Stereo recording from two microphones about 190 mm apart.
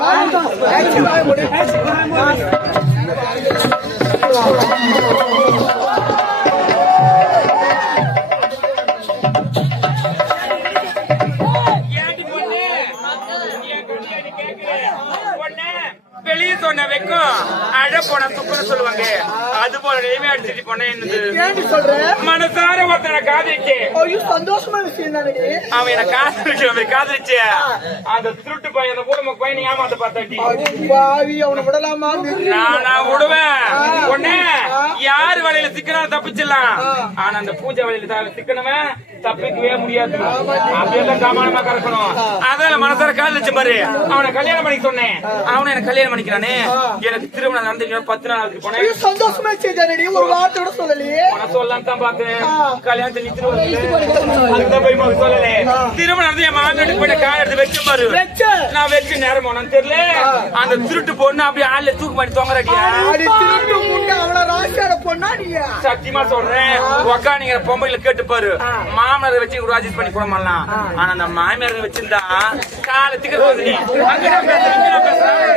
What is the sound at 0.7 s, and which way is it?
Speech, 10° left (ahead or behind).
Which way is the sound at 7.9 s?
45° left (ahead or behind).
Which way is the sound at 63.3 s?
20° right (ahead or behind).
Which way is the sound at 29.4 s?
5° left (ahead or behind).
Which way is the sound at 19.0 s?
Centre (ahead or behind).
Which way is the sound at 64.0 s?
10° left (ahead or behind).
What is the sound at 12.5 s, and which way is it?
Chatter, 25° left (ahead or behind).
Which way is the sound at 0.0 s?
20° right (ahead or behind).